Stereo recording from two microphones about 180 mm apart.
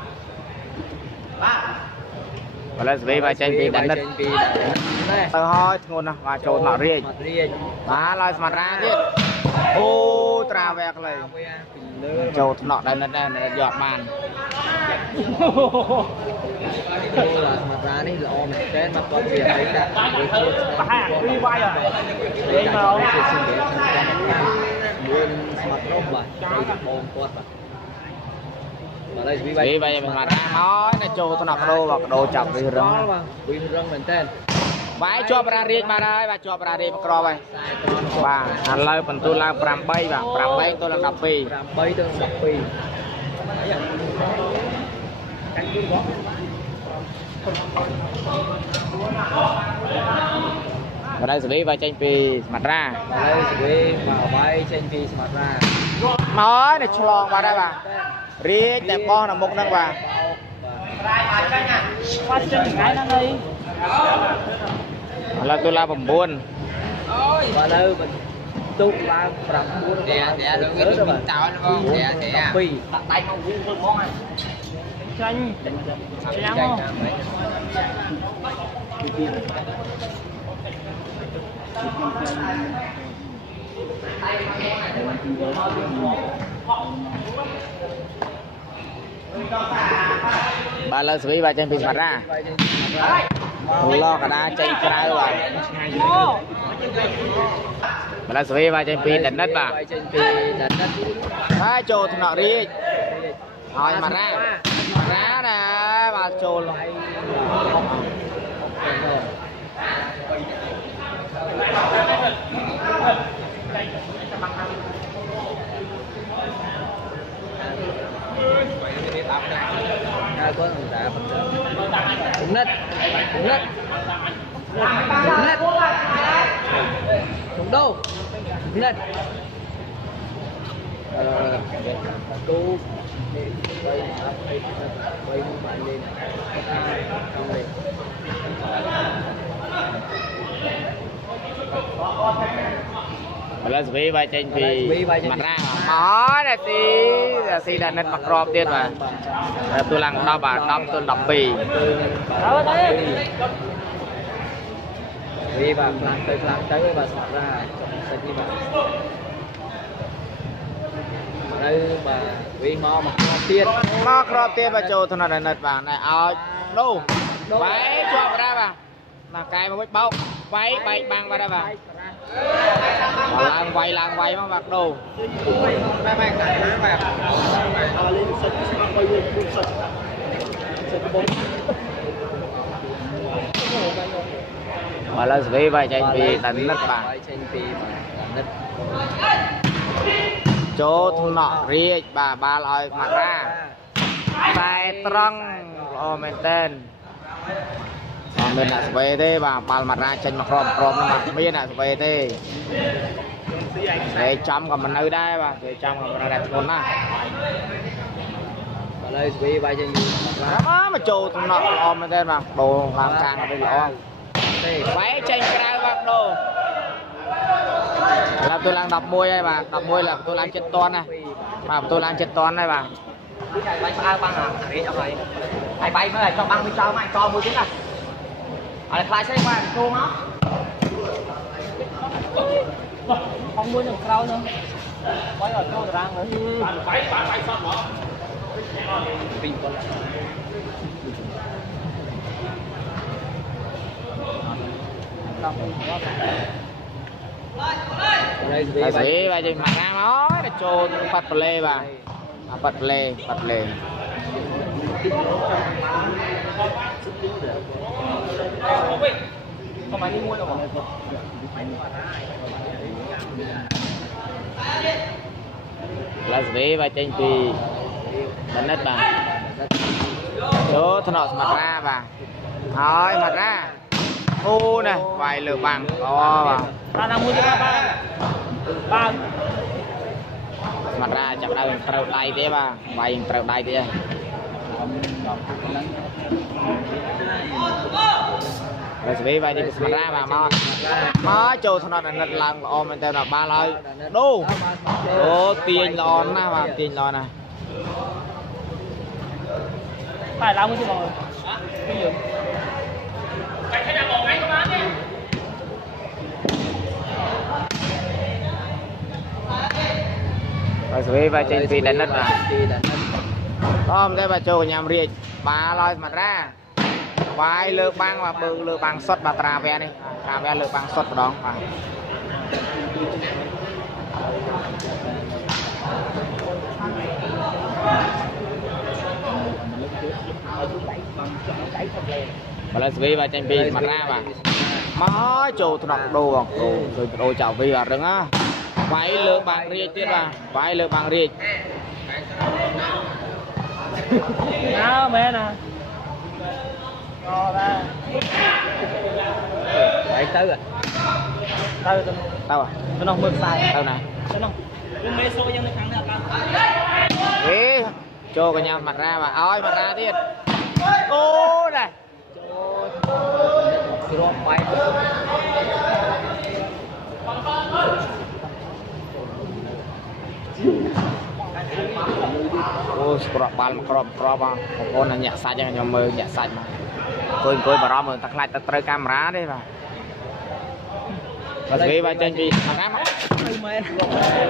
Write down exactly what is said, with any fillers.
Là vì bài tranh vì đánh đất tao hơi ngôn nào và trốn mở riêng má lời mặt ra đi ô tra vẹt này trốn nọ đây này này giọt bàn mặt ra đi lọ mẹ tên mặt con tiền đấy đã hàng đi bay à đây mà ông muốn mặt rôm vậy đây là bom quật vì vậy mình mà ra nói là trâu tôi nạp đô và đồ chọc vì rừng vì rừng mình tên vãi cho ra riêng mà đây và cho ra riêng cro vậy và anh lời phần tôi làm pram bay và pram bay tôi là đập pì pram bay tôi đập pì và đây xử lý vai tranh pì mặt ra đây xử lý vào vai tranh pì mặt ra nói để cho lòng vào đây bà riêng đẹp con là một năng vàng là tôi la bầm buồn và đâu mình tu la bầm buồn để để được cái mình tạo nó không để để phi tay không vuông thôi món này chanh chanh không ba lần xử lý bài chân pin mặt ra lo cả đá chạy ra rồi ba lần xử lý bài chân pin đánh đất bà hai chỗ thì nọ đi hỏi mặt ra mặt ra nè mà chỗ có người ta cũng nít cũng nít cũng nít cũng đâu cũng nít cô bay bay bay lên là vì bài tranh vì mặt ra mà này tí xí là nên mặc rộpទៀតmà tôi làm đo bà đo tôi đọc bì vì bà làm tới làm tới với bà sọt ra sẽ như bà đây bà vì mò mặc rộpទៀតmặc rộpទៀតbà cho thằng nào này bà này ở đâu váy cho ra bà mà cái mà bích bông váy bay băng vào đây bà làm quay làm quay mà mặc đồ mà là vì vậy tranh vì đánh đất bà chỗ nọ riêng bà ba lời mặt ra tay trăng ô men tên mình là về thế và Palmara trên mặt rộm rộm mà biết là về thế để chăm còn mình nơi đây và để chăm còn mình đẹp luôn á đây vì bài chân đó mà trâu tụi nó ôm lên tên mà đồ làm càng bây giờ váy tranh cái bác đồ làm tôi làm đập môi đây mà đập môi là tôi làm chết toan này mà tôi làm chết toan đây mà băng à ai bay mới là cho băng đi cho mày cho môi tiếng này à khai xe qua cô nó không mua được rau nữa quay ở cô rang nữa phải phải phải xong hả bình con là gì vậy chứ mà ra nói là trôi bật lê và bật lê bật lê không phải đi mua đâu mà là gì vậy trên thì mình hết bà số thằng nọ mặt ra và thôi mặt ra ô này vài lửa bằng to vào ta đang mua cho ba ba mặt ra chặt đầu trâu tay thế mà vài trâu tay thế rồi sẽ vài đi mặt ra mà mà má châu thằng nọ là lần ôm bên tên là ba lời đu ô tiền lon nè mà tiền lon này phải làm cái gì rồi cái gì phải thay ra một cái bán đi rồi xử lý vai trên phi đánh đất mà không thế bà châu nhằm riêng ba lôi mặt ra vai lơ băng và bự lơ băng sốt bà trà ve đi trà ve lơ băng sốt đó mà và là vì và tranh pin mặt ra mà mới trâu thằng đồ đồ rồi đồ chảo vi vào rừng á váy lơ bằng riêng tiếp là váy lơ bằng riêng nào mẹ nè vậy tới rồi tới rồi tao à tôi không mượn sai tao này ê cho cái nhau mặt ra mà ôi mặt raទៀតô này ô scrap bal scrap scrap à con này nhặt sạch cho nhóm mơ nhặt sạch mà coi coi bà rom tắt lại tắt tới camera đấy mà và cái bài trên gì mà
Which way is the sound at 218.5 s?
20° left (ahead or behind).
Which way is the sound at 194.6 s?
15° left (ahead or behind).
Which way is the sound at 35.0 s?
25° left (ahead or behind).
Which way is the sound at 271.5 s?
20° left (ahead or behind).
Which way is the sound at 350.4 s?
55° left (ahead or behind).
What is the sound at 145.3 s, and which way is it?
Speech, 35° left (ahead or behind).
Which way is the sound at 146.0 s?
10° left (ahead or behind).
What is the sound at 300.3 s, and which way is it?
Speech, 5° right (ahead or behind).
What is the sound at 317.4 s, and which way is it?
A man's voice, 20° left (ahead or behind).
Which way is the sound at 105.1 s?
25° left (ahead or behind).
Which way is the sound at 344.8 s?
10° right (ahead or behind).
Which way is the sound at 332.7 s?
30° left (ahead or behind).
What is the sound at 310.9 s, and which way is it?
Speech, 10° left (ahead or behind).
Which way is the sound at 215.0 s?
35° left (ahead or behind).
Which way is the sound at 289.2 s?
30° left (ahead or behind).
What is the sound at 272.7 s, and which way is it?
Speech, 15° left (ahead or behind).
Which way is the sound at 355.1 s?
50° left (ahead or behind).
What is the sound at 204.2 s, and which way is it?
Speech, 20° left (ahead or behind).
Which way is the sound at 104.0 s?
25° left (ahead or behind).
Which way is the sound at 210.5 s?
25° left (ahead or behind).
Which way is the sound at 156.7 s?
60° left (ahead or behind).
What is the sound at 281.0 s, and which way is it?
A man's voice, 30° left (ahead or behind).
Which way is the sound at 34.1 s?
70° left (ahead or behind).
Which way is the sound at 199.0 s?
20° left (ahead or behind).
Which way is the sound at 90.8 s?
20° left (ahead or behind).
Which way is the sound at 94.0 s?
15° left (ahead or behind).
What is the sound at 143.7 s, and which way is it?
Speech, 40° left (ahead or behind).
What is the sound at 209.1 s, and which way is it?
Speech, 60° left (ahead or behind).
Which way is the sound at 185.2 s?
Centre (ahead or behind).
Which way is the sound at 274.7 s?
5° left (ahead or behind).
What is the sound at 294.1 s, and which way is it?
Speech, 30° left (ahead or behind).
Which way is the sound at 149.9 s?
5° right (ahead or behind).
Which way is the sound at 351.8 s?
10° left (ahead or behind).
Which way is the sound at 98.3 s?
Centre (ahead or behind).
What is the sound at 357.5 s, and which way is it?
A man's voice, 20° left (ahead or behind).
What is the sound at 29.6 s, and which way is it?
A man's voice, 30° left (ahead or behind).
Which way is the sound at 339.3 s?
30° left (ahead or behind).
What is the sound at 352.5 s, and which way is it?
A man's voice, 25° left (ahead or behind).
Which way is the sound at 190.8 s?
25° left (ahead or behind).